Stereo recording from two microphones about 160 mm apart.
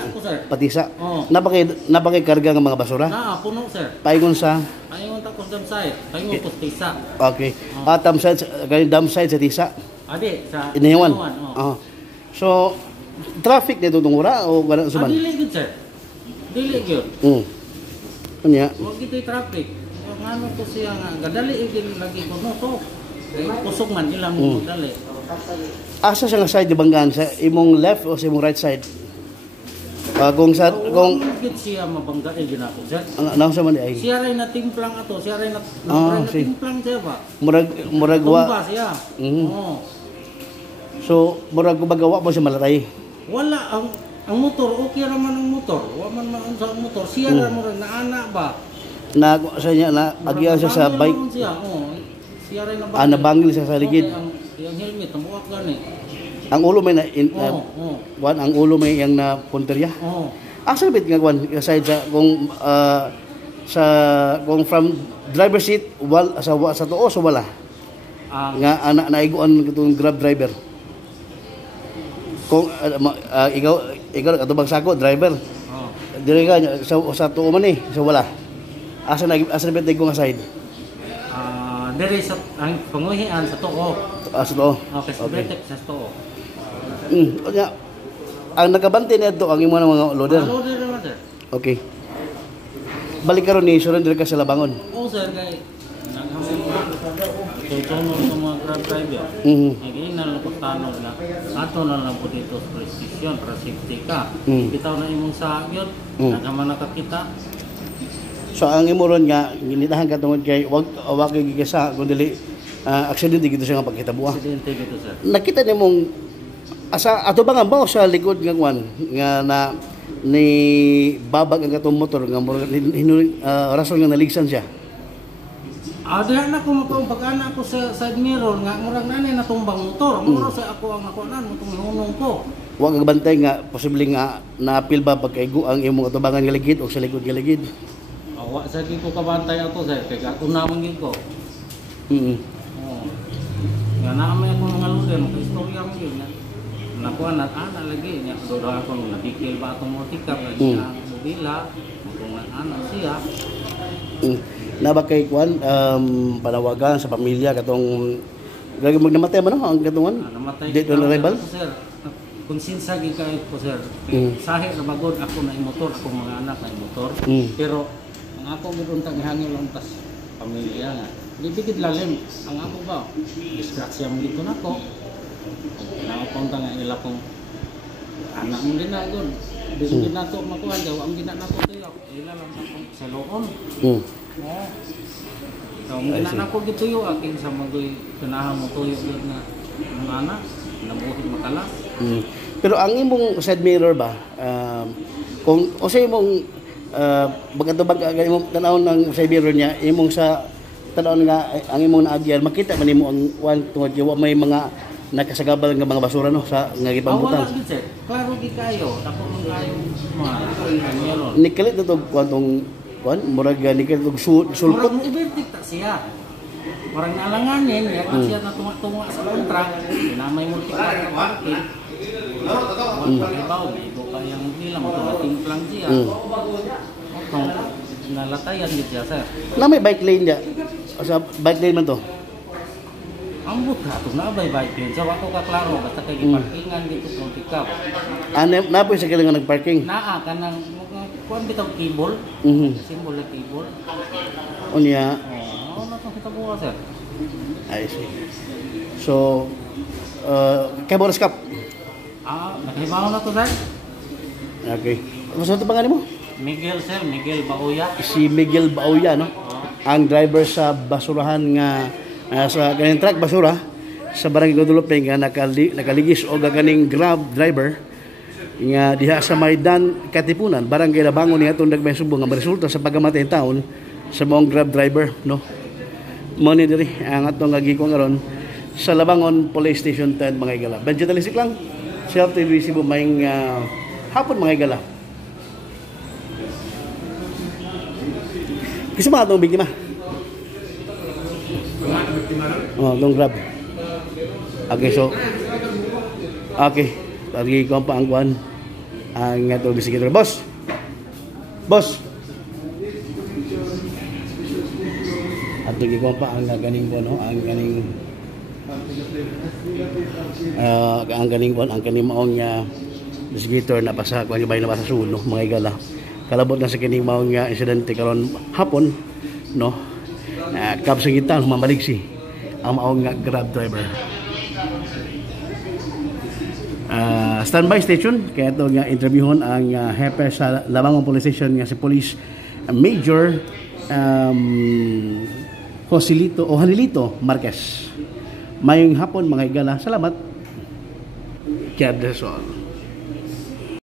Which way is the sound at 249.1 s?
10° left (ahead or behind).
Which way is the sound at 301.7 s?
25° right (ahead or behind).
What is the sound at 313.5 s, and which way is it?
A man's voice, 10° right (ahead or behind).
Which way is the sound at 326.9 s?
5° left (ahead or behind).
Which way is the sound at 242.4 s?
10° left (ahead or behind).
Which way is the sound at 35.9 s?
Centre (ahead or behind).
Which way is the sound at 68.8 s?
Centre (ahead or behind).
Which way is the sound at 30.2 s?
5° left (ahead or behind).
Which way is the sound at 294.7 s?
5° right (ahead or behind).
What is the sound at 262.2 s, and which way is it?
A man's voice, 10° right (ahead or behind).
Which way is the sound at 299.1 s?
15° right (ahead or behind).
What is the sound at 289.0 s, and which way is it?
A woman's voice, 15° left (ahead or behind).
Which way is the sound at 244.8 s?
5° left (ahead or behind).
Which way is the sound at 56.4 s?
Centre (ahead or behind).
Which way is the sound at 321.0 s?
Centre (ahead or behind).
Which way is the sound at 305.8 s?
60° right (ahead or behind).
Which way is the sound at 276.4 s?
Centre (ahead or behind).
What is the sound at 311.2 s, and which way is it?
A man's voice, 40° right (ahead or behind).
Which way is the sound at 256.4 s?
5° right (ahead or behind).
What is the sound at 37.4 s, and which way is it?
Speech, centre (ahead or behind).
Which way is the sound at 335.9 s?
25° right (ahead or behind).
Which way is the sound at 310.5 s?
60° right (ahead or behind).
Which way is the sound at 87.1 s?
Centre (ahead or behind).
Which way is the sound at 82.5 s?
10° right (ahead or behind).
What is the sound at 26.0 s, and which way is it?
Speech, 5° left (ahead or behind).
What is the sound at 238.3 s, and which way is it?
A man's voice, 10° left (ahead or behind).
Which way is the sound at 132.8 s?
Centre (ahead or behind).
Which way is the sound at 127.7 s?
15° right (ahead or behind).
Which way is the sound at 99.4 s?
5° left (ahead or behind).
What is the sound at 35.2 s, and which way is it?
Speech, 15° right (ahead or behind).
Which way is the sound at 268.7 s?
10° right (ahead or behind).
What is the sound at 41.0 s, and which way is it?
Speech, centre (ahead or behind).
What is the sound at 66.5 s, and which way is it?
A man's voice, 15° left (ahead or behind).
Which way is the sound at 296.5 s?
10° right (ahead or behind).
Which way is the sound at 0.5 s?
5° left (ahead or behind).